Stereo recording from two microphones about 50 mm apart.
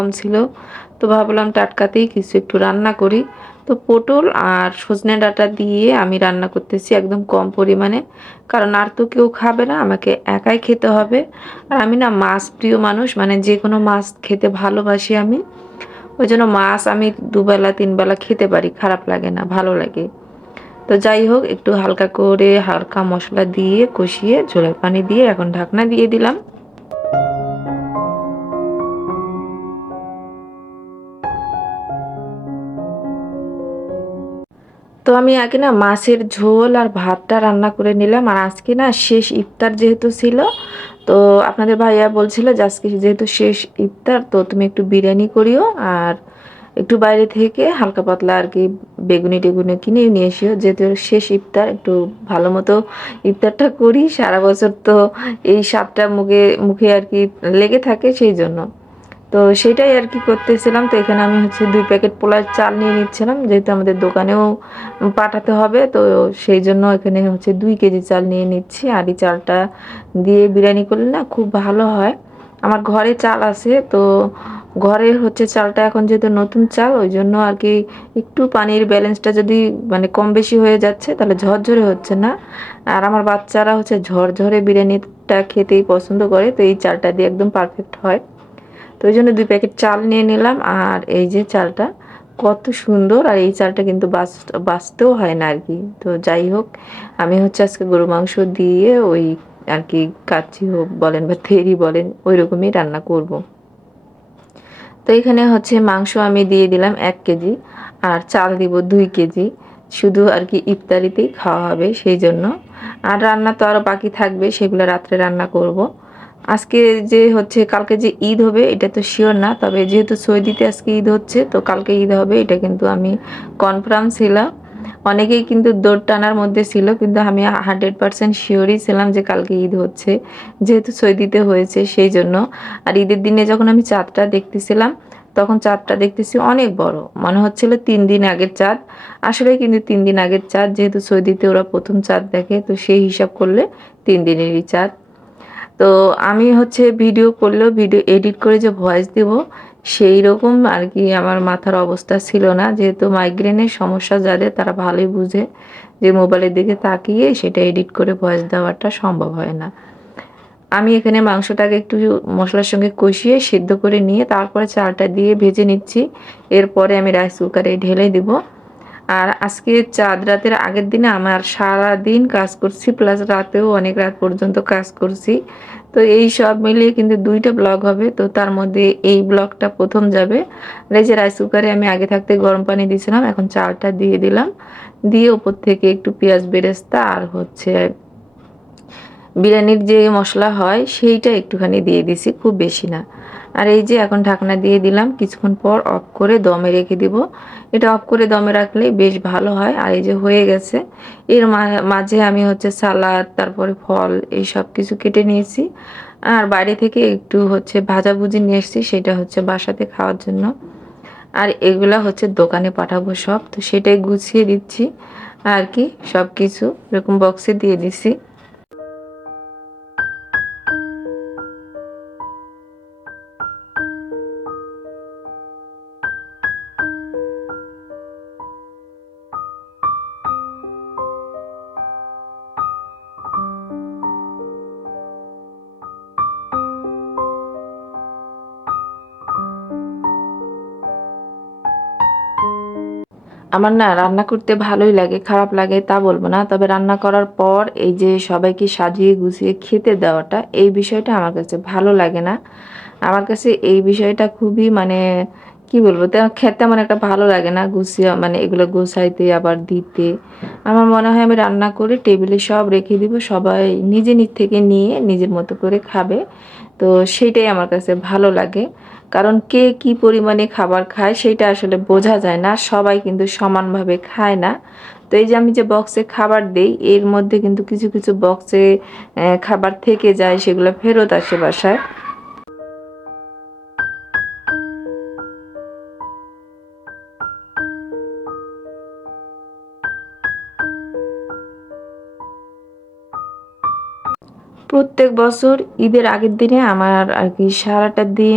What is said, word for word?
ছিল, তো ভাবলাম টাটকাতেই কিছু একটু রান্না করি। তো পটল আর সজনে ডাঁটা দিয়ে আমি রান্না করতেছি একদম কম পরিমাণে, কারণ আর তো কেউ খাবে না, আমাকে একাই খেতে হবে। আর আমি না মাছ প্রিয় মানুষ, মানে যে কোনো মাছ খেতে ভালোবাসি আমি, ওই জন্য মাছ আমি দুবেলা তিনবেলা খেতে পারি, খারাপ লাগে না, ভালো লাগে। তো যাই হোক, একটু হালকা করে হালকা মশলা দিয়ে কষিয়ে ঝোলের পানি দিয়ে এখন ঢাকনা দিয়ে দিলাম। তো আমি আগে না মাছের ঝোল আর ভাতটা রান্না করে নিলাম। আর আজকে না শেষ ইফতার যেহেতু ছিল, তো আপনাদের ভাইয়া বলছিল যে আজকে যেহেতু শেষ ইফতার, তো তুমি একটু বিরিয়ানি করিও আর একটু বাইরে থেকে হালকা পাতলা আর কি বেগুনি টেগুনি কিনে নিয়ে এসিও, যেহেতু শেষ ইফতার একটু ভালো মতো ইফতারটা করি। সারা বছর তো এই স্বাদটা মুখে মুখে আর কি লেগে থাকে, সেই জন্য তো সেটাই আর কি করতেছিলাম। তো এখানে আমি হচ্ছে দুই প্যাকেট পোলার চাল নিয়ে নিচ্ছিলাম, যেহেতু আমাদের দোকানেও পাঠাতে হবে, তো সেই জন্য এখানে হচ্ছে দুই কেজি চাল নিয়ে নিচ্ছি। আর এই চালটা দিয়ে বিরিয়ানি করলে না খুব ভালো হয়। আমার ঘরে চাল আছে, তো ঘরে হচ্ছে চালটা এখন যেহেতু নতুন চাল, ওই জন্য আর কি একটু পানির ব্যালেন্সটা যদি মানে কম বেশি হয়ে যাচ্ছে তাহলে ঝরঝরে হচ্ছে না। আর আমার বাচ্চারা হচ্ছে ঝরঝরে বিরিয়ানিটা খেতেই পছন্দ করে, তো এই চালটা দিয়ে একদম পারফেক্ট হয়। তো ওই জন্য দুই প্যাকেট চাল নিয়ে নিলাম। আর এই যে চালটা কত সুন্দর, আর এই চালটা কিন্তু বাস বাঁচতেও হয় না আর কি। তো যাই হোক, আমি হচ্ছে আজকে গরু মাংস দিয়ে ওই আর কি কাচ্চি হোক বলেন বা থেরি বলেন, ওই রকমই রান্না করব। তো এখানে হচ্ছে মাংস আমি দিয়ে দিলাম এক কেজি আর চাল দিব দুই কেজি, শুধু আর কি ইফতারিতেই খাওয়া হবে সেই জন্য। আর রান্না তো আরও বাকি থাকবে, সেগুলো রাত্রে রান্না করব। আজকে যে হচ্ছে কালকে যে ঈদ হবে এটা তো শিওর না, তবে যেহেতু সৌদিতে আজকে ঈদ হচ্ছে, তো কালকে ঈদ হবে এটা কিন্তু আমি কনফার্ম ছিলাম। অনেকেই কিন্তু দৌড় টানার মধ্যে ছিল, কিন্তু আমি হান্ড্রেড পারসেন্ট শিওরই ছিলাম যে কালকে ঈদ হচ্ছে, যেহেতু সৌদিতে হয়েছে সেই জন্য। আর ঈদের দিনে যখন আমি চাঁদটা দেখতেছিলাম, তখন চাঁদটা দেখতেছি অনেক বড়, মনে হচ্ছিল তিন দিন আগের চাঁদ। আসলে কিন্তু তিন দিন আগের চাঁদ, যেহেতু সৌদিতে ওরা প্রথম চাঁদ দেখে, তো সেই হিসাব করলে তিন দিনেরই চাঁদ। তো আমি হচ্ছে ভিডিও করলেও ভিডিও এডিট করে যে ভয়েস দেব সেই রকম আর কি আমার মাথার অবস্থা ছিল না, যেহেতু মাইগ্রেনের সমস্যা যাদের তারা ভালোই বুঝে যে মোবাইলের দিকে তাকিয়ে সেটা এডিট করে ভয়েস দেওয়াটা সম্ভব হয় না। আমি এখানে মাংসটাকে একটু মশলার সঙ্গে কষিয়ে সিদ্ধ করে নিয়ে তারপরে চালটা দিয়ে ভেজে নিচ্ছি, এরপরে আমি রাইস কুকারে ঢেলে দিব। আর আজকে চাঁদ রাতের আগের দিনে আমার সারা দিন কাজ করছি, প্লাস রাতেও অনেক রাত পর্যন্ত কাজ করছি। তো এই সব মিলিয়ে কিন্তু দুইটা ব্লগ হবে, তো তার মধ্যে এই ব্লগটা প্রথম যাবে। আর এই যে রাইস কুকারে আমি আগে থাকতে গরম পানি দিয়েছিলাম, এখন চালটা দিয়ে দিলাম, দিয়ে উপর থেকে একটু পেঁয়াজ বেরেস্তা আর হচ্ছে বিরিয়ানির যে মশলা হয় সেইটা একটুখানি দিয়ে দিছি, খুব বেশি না। আর এই যে এখন ঢাকনা দিয়ে দিলাম, কিছুক্ষণ পর অফ করে দমে রেখে দিব। এটা অফ করে দমে রাখলে বেশ ভালো হয়। আর এই যে হয়ে গেছে, এর মাঝে আমি হচ্ছে সালাদ তারপরে ফল এই সব কিছু কেটে নিয়েছি। আর বাইরে থেকে একটু হচ্ছে ভাজাভুজি নিয়ে এসেছি, সেটা হচ্ছে বাসাতে খাওয়ার জন্য। আর এগুলা হচ্ছে দোকানে পাঠাবো সব, তো সেটাই গুছিয়ে দিচ্ছি আর কি, সব কিছু এরকম বক্সে দিয়ে দিছি। আমার না রান্না করতে ভালোই লাগে, খারাপ লাগে তা বলবো না, তবে রান্না করার পর এই যে সবাইকে সাজিয়ে গুছিয়ে খেতে দেওয়াটা, এই বিষয়টা আমার কাছে ভালো লাগে না। আমার কাছে এই বিষয়টা খুবই মানে কি বলবো, খেতে আমার একটা ভালো লাগে না, গুছিয়ে মানে এগুলো গোছাইতে আবার দিতে। আমার মনে হয় আমি রান্না করে টেবিলে সব রেখে দিব, সবাই নিজে নিজ থেকে নিয়ে নিজের মতো করে খাবে, তো সেইটাই আমার কাছে ভালো লাগে। কারণ কে কি পরিমাণে খাবার খায় সেটা আসলে বোঝা যায় না, সবাই কিন্তু সমানভাবে খায় না। তো এই যে আমি যে বক্সে খাবার দেই, এর মধ্যে কিন্তু কিছু কিছু বক্সে খাবার থেকে যায়, সেগুলো ফেরত আসে বাসায়। প্রত্যেক বছর ঈদের আগের দিনে আমার আর কি সারাটা দিন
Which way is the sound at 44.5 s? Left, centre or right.
Left.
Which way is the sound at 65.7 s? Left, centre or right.
Left.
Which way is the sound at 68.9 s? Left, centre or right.
Left.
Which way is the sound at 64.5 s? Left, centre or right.
Centre.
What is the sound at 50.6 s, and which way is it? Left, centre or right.
Speech, left.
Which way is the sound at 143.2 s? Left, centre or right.
Left.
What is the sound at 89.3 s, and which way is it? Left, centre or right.
A woman's voice, left.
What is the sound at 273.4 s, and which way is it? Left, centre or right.
A woman's voice, centre.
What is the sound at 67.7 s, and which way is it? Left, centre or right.
Speech, left.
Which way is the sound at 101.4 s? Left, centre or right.
Left.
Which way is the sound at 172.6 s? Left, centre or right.
Left.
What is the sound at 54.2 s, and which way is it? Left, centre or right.
Speech, left.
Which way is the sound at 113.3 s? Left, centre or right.
Left.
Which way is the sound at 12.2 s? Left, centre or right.
Centre.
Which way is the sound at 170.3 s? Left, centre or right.
Left.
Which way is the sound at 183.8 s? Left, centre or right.
Left.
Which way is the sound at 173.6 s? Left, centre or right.
Left.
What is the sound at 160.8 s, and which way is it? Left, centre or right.
Speech, left.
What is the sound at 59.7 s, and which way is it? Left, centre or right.
Speech, left.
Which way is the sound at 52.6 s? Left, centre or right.
Left.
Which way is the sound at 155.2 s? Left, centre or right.
Left.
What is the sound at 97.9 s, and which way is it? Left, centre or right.
A woman's voice, left.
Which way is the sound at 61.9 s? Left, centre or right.
Left.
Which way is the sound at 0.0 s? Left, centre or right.
Left.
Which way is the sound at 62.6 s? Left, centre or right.
Left.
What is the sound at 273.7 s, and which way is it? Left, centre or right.
Speech, left.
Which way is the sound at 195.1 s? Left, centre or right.
Left.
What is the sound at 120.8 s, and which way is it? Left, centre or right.
Speech, left.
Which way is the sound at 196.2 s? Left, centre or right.
Left.